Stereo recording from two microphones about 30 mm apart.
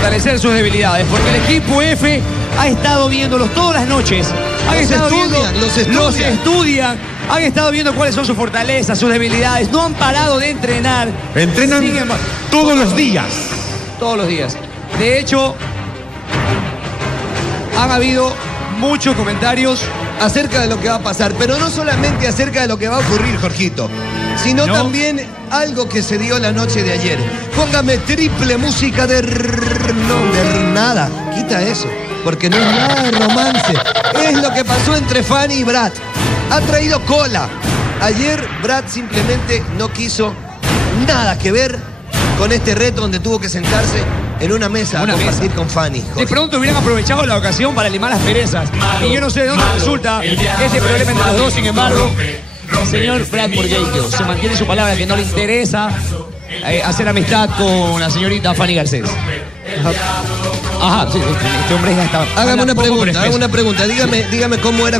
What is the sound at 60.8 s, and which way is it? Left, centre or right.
Speech, left.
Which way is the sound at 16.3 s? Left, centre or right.
Left.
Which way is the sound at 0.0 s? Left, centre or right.
Left.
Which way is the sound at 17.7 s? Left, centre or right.
Left.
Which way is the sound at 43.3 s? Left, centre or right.
Left.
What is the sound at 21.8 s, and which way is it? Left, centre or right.
Speech, left.